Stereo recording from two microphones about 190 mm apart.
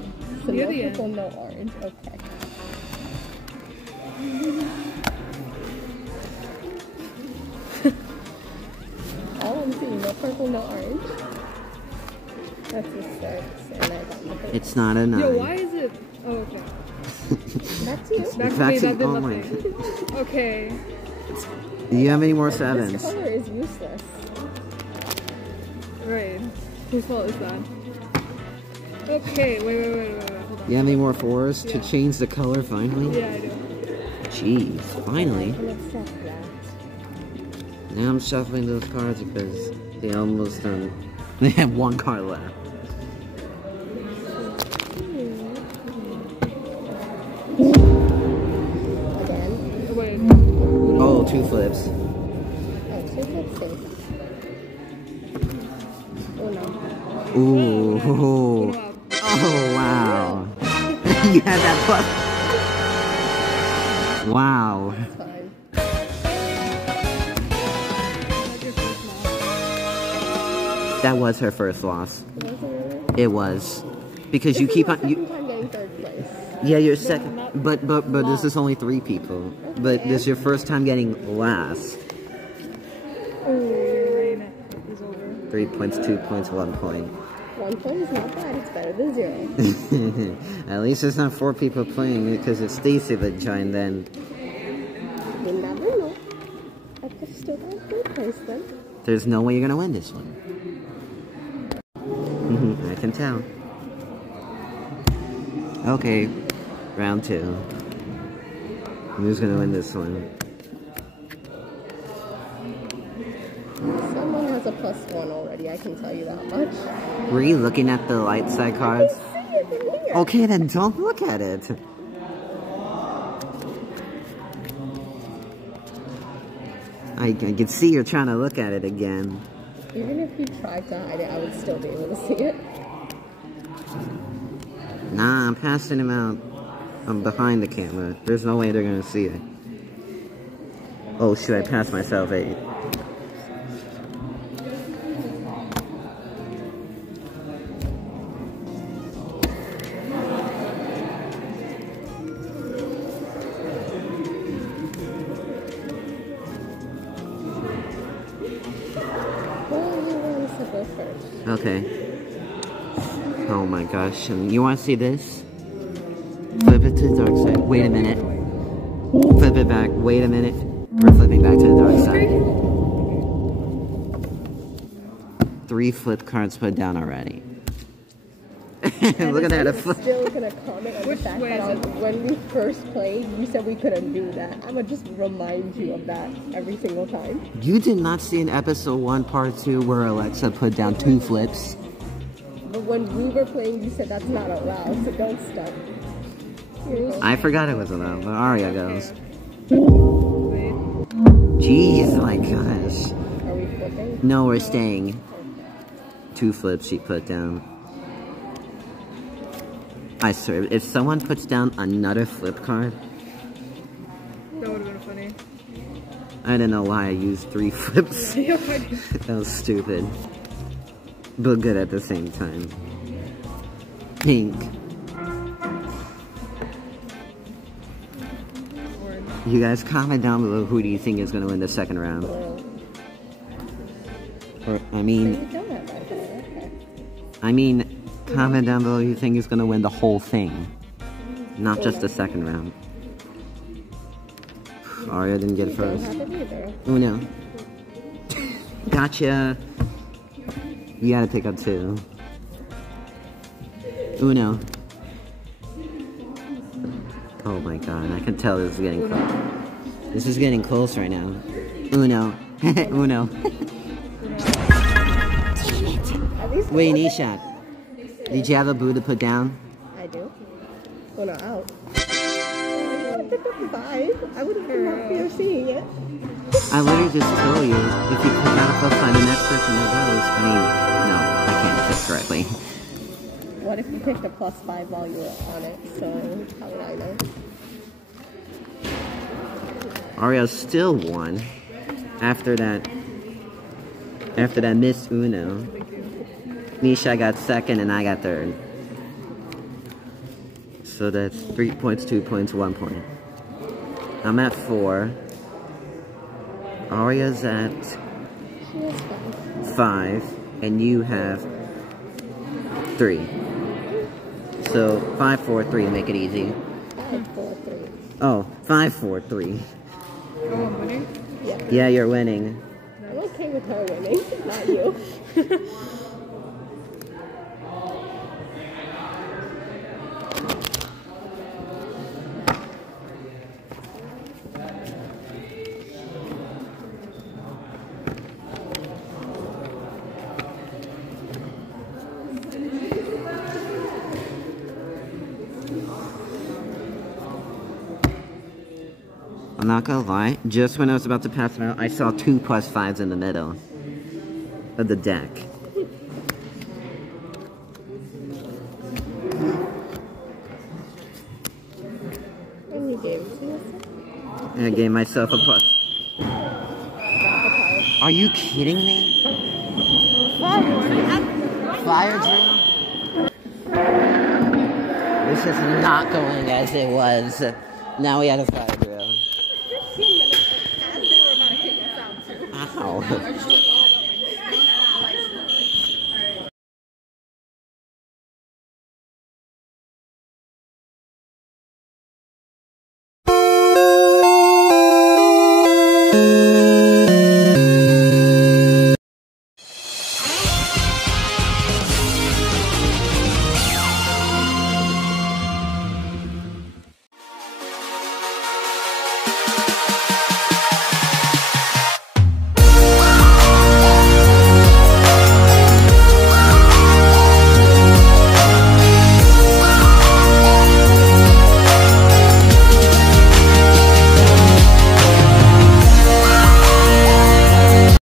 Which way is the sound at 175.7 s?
Centre (ahead or behind).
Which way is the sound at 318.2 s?
15° right (ahead or behind).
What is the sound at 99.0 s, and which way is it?
Speech, 10° right (ahead or behind).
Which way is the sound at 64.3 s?
15° right (ahead or behind).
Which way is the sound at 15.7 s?
40° left (ahead or behind).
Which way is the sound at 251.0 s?
15° right (ahead or behind).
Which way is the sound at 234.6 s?
30° right (ahead or behind).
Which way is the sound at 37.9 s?
30° right (ahead or behind).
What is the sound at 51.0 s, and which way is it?
Music, 30° right (ahead or behind).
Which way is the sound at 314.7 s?
10° right (ahead or behind).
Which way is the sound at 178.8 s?
5° right (ahead or behind).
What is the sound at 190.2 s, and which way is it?
Speech, 20° right (ahead or behind).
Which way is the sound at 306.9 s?
10° right (ahead or behind).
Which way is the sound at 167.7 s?
10° right (ahead or behind).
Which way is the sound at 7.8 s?
45° left (ahead or behind).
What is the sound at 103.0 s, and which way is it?
Speech, 15° right (ahead or behind).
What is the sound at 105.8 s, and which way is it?
Speech, 10° right (ahead or behind).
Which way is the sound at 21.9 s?
10° right (ahead or behind).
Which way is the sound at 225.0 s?
Centre (ahead or behind).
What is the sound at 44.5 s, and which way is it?
Music, 20° right (ahead or behind).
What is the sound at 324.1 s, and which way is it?
Speech, 25° right (ahead or behind).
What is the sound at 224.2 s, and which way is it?
Speech, 20° right (ahead or behind).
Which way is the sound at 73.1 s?
Centre (ahead or behind).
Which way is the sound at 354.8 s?
10° right (ahead or behind).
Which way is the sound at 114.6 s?
20° right (ahead or behind).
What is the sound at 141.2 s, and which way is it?
Speech, 15° left (ahead or behind).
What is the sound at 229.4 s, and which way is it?
Speech, 10° right (ahead or behind).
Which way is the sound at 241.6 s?
10° right (ahead or behind).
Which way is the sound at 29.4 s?
40° left (ahead or behind).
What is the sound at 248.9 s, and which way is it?
Speech, 5° left (ahead or behind).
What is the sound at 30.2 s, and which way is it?
Speech, 25° right (ahead or behind).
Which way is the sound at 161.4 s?
10° right (ahead or behind).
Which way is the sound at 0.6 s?
40° left (ahead or behind).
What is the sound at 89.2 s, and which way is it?
Speech, 20° right (ahead or behind).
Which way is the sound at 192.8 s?
20° right (ahead or behind).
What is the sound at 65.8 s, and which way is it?
Music, centre (ahead or behind).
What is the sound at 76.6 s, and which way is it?
Speech, 5° right (ahead or behind).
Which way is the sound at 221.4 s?
10° right (ahead or behind).